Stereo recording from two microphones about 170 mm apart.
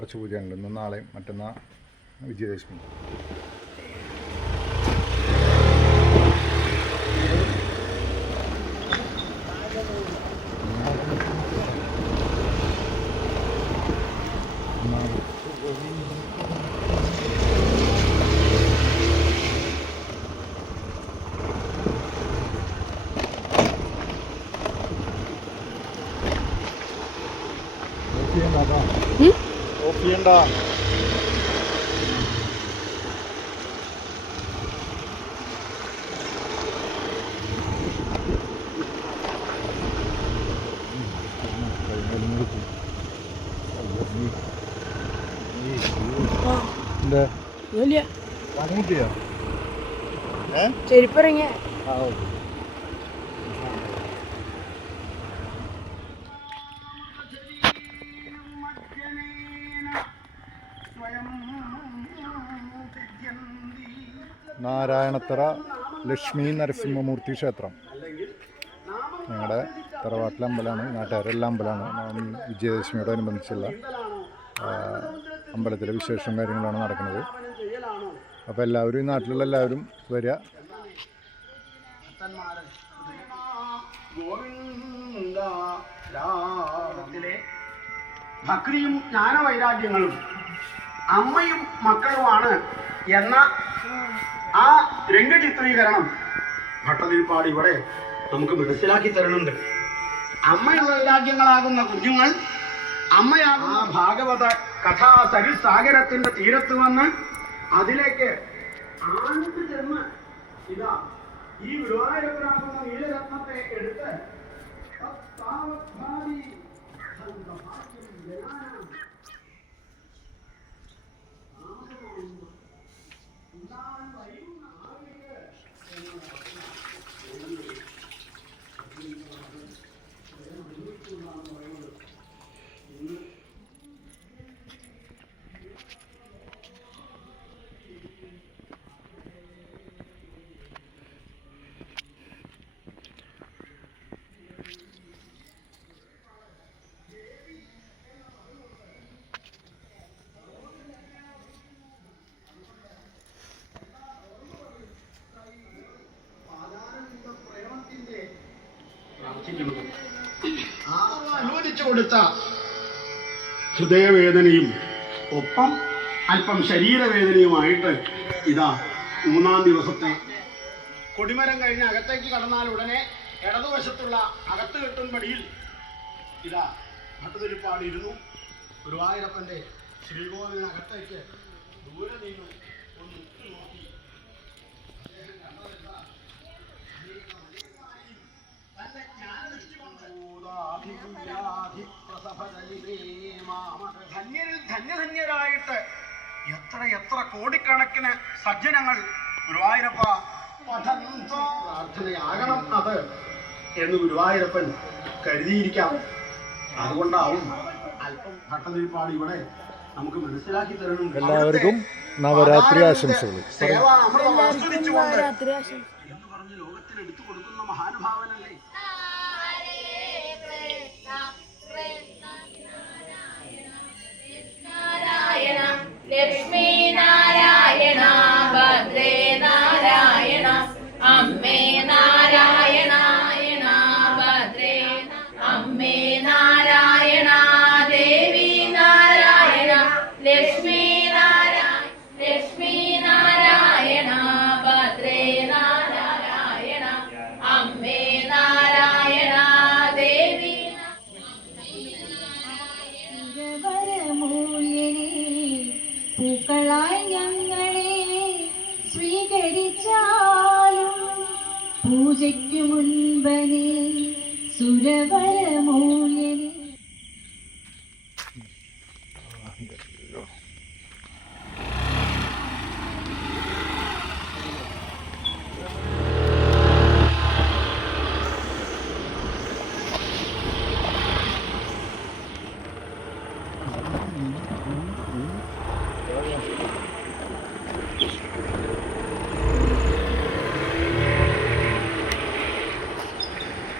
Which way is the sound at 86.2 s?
5° left (ahead or behind).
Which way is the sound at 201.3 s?
10° left (ahead or behind).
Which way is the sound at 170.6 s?
35° right (ahead or behind).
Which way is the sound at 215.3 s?
55° right (ahead or behind).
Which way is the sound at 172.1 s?
55° right (ahead or behind).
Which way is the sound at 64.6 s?
5° right (ahead or behind).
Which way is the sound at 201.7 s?
5° right (ahead or behind).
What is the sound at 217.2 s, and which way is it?
Speech, 15° right (ahead or behind).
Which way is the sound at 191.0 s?
10° left (ahead or behind).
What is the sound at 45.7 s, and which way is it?
Vehicle, 20° right (ahead or behind).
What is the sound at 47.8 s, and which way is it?
Speech, 25° left (ahead or behind).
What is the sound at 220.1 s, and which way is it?
Child singing, 10° left (ahead or behind).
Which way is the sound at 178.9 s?
50° right (ahead or behind).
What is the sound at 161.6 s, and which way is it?
Music, 40° right (ahead or behind).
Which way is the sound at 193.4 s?
Centre (ahead or behind).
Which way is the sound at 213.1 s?
55° right (ahead or behind).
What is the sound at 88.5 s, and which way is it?
A man's voice, 20° left (ahead or behind).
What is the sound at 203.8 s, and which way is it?
Speech, 5° right (ahead or behind).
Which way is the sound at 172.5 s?
40° right (ahead or behind).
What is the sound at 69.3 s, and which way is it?
Speech, 5° right (ahead or behind).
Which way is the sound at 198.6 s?
15° left (ahead or behind).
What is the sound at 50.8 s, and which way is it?
Speech, 30° left (ahead or behind).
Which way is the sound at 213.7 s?
70° right (ahead or behind).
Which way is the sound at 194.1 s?
20° right (ahead or behind).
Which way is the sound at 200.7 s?
5° right (ahead or behind).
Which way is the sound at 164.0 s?
10° right (ahead or behind).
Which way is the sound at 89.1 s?
10° left (ahead or behind).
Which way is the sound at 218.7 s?
15° left (ahead or behind).